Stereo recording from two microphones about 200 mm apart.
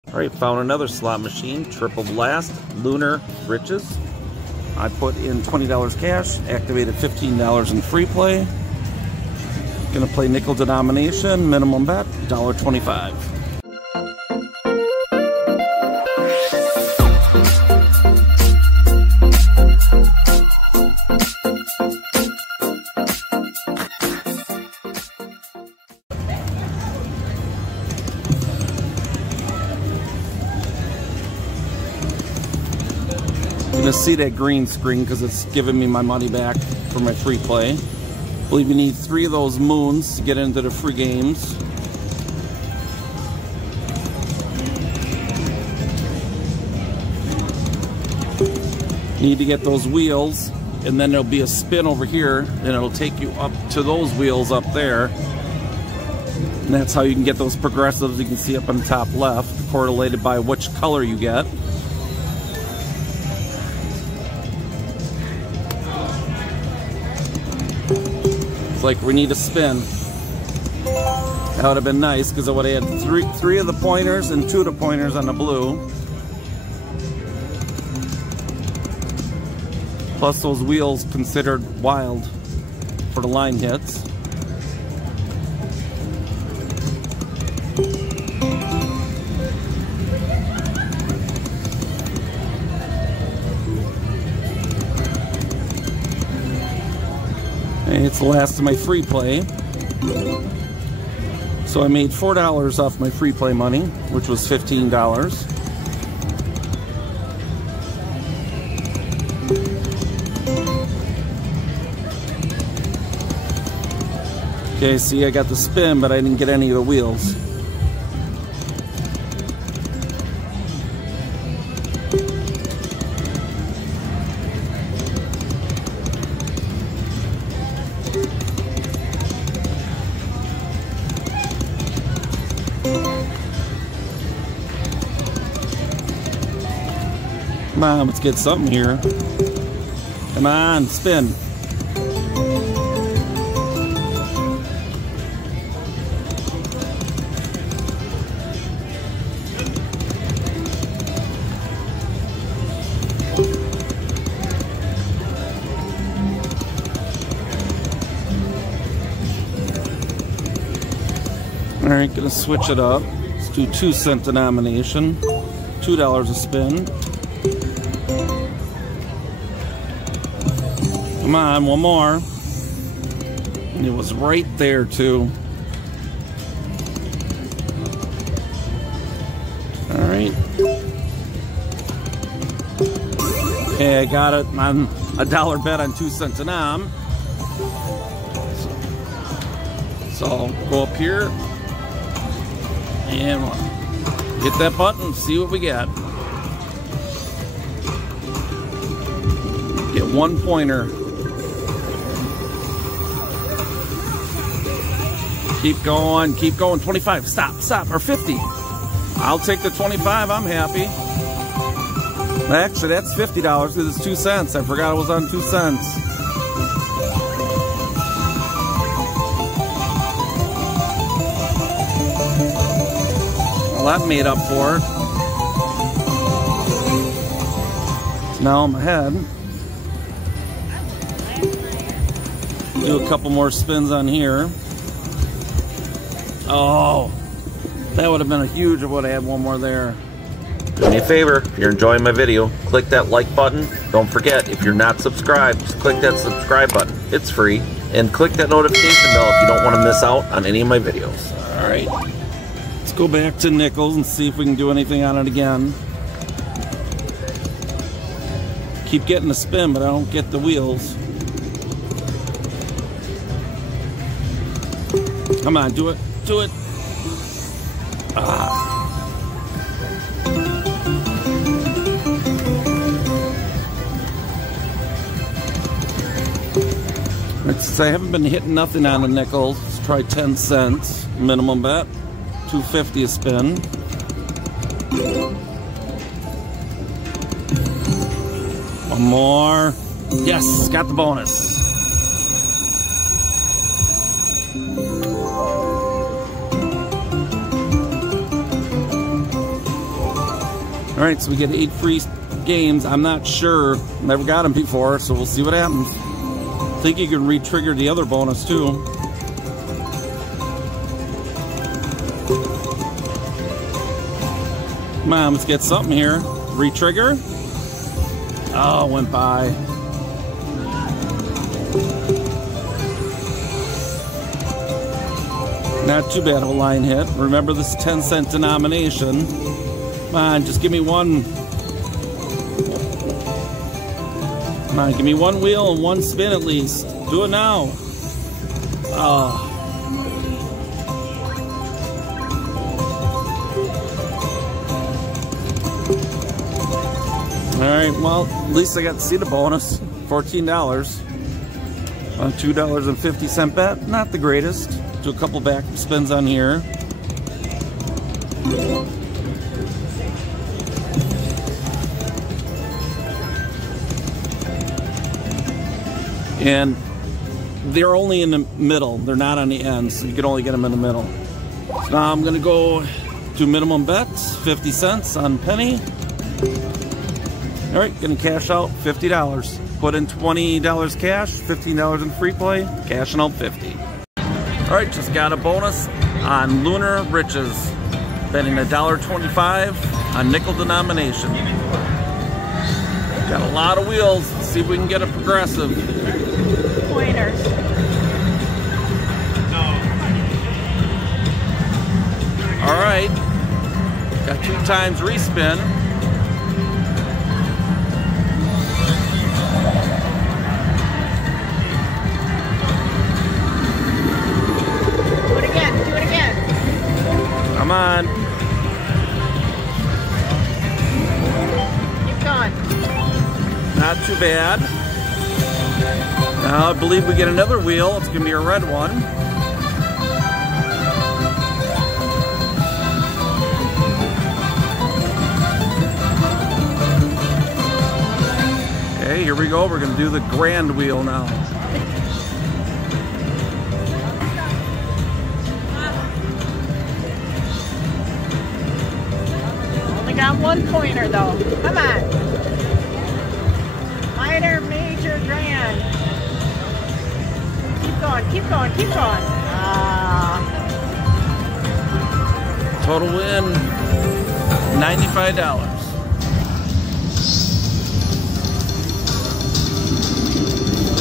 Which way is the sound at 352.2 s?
5° right (ahead or behind).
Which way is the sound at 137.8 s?
25° right (ahead or behind).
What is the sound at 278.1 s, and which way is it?
Speech, 35° left (ahead or behind).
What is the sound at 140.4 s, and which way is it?
Speech, 25° right (ahead or behind).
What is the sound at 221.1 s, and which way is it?
Music, 15° left (ahead or behind).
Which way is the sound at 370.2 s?
5° left (ahead or behind).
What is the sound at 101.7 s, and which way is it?
Speech, 30° right (ahead or behind).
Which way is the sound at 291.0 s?
5° right (ahead or behind).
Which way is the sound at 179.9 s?
30° right (ahead or behind).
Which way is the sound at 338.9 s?
30° right (ahead or behind).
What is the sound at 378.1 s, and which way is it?
Speech, 15° right (ahead or behind).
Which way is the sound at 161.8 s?
20° left (ahead or behind).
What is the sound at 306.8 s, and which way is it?
Speech, 25° right (ahead or behind).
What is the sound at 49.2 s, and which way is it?
Speech, 25° right (ahead or behind).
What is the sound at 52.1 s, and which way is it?
Speech, 20° left (ahead or behind).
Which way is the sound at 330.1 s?
30° right (ahead or behind).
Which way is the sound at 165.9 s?
30° right (ahead or behind).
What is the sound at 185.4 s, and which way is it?
Speech, centre (ahead or behind).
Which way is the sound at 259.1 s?
30° right (ahead or behind).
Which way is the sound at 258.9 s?
30° right (ahead or behind).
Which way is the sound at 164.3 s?
30° right (ahead or behind).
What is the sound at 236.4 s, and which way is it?
Speech, 30° right (ahead or behind).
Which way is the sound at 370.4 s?
15° left (ahead or behind).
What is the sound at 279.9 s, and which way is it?
Speech, 30° right (ahead or behind).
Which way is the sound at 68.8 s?
30° right (ahead or behind).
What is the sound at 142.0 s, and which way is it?
Music, 15° right (ahead or behind).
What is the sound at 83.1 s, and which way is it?
Speech, 20° right (ahead or behind).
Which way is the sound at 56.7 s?
5° right (ahead or behind).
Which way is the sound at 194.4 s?
Centre (ahead or behind).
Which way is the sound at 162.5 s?
35° left (ahead or behind).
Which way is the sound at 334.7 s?
35° right (ahead or behind).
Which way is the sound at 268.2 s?
35° right (ahead or behind).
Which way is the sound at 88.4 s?
15° left (ahead or behind).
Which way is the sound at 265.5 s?
35° right (ahead or behind).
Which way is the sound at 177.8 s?
15° right (ahead or behind).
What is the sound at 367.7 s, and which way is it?
Speech, 45° right (ahead or behind).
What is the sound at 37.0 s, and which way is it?
Speech, 30° right (ahead or behind).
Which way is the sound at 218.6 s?
15° left (ahead or behind).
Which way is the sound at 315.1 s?
30° right (ahead or behind).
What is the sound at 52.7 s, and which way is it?
Speech, 5° left (ahead or behind).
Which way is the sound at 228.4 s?
20° right (ahead or behind).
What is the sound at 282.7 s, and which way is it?
Speech, 25° right (ahead or behind).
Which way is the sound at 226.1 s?
15° left (ahead or behind).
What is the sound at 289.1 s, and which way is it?
Speech, 35° right (ahead or behind).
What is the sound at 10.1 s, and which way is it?
Speech, 10° left (ahead or behind).